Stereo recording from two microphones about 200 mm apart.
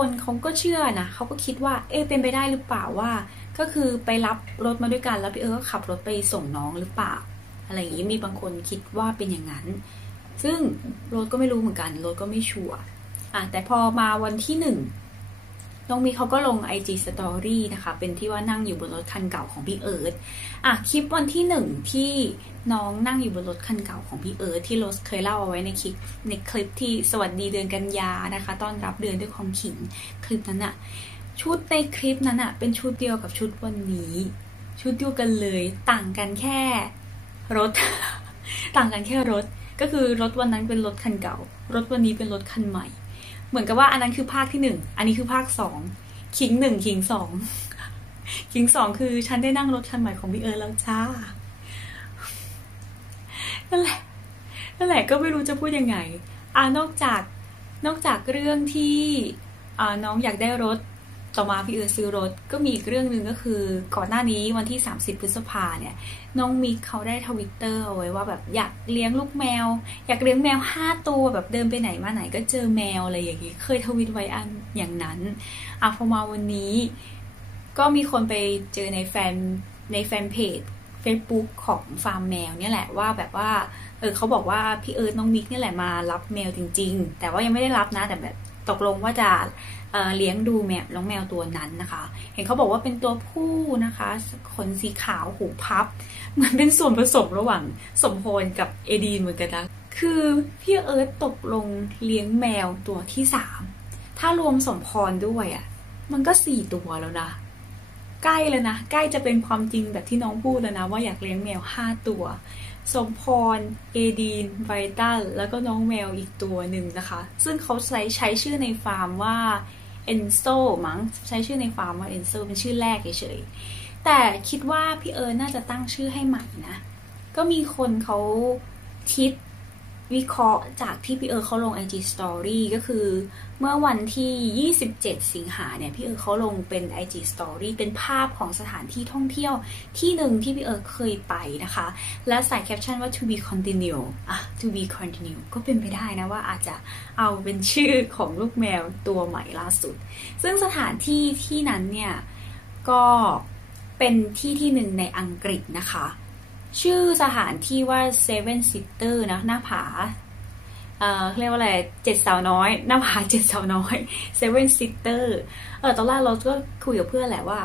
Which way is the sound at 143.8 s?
5° left (ahead or behind).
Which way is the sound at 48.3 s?
Centre (ahead or behind).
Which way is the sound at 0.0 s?
5° left (ahead or behind).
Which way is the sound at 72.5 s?
5° left (ahead or behind).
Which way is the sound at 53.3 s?
5° left (ahead or behind).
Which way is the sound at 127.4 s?
5° left (ahead or behind).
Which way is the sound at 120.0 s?
5° left (ahead or behind).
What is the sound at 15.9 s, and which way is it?
Speech, 10° left (ahead or behind).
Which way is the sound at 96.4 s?
5° left (ahead or behind).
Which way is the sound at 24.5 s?
5° left (ahead or behind).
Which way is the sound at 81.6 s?
5° left (ahead or behind).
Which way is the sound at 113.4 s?
5° left (ahead or behind).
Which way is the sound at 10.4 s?
5° left (ahead or behind).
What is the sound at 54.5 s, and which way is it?
A woman's voice, 5° left (ahead or behind).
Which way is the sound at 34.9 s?
5° left (ahead or behind).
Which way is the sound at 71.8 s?
5° left (ahead or behind).